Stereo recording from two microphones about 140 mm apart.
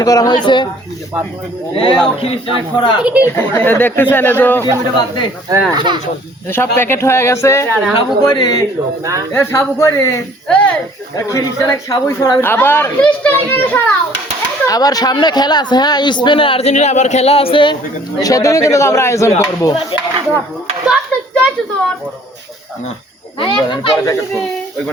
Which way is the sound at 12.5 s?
15° left (ahead or behind).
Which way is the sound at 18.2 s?
25° left (ahead or behind).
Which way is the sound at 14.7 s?
25° left (ahead or behind).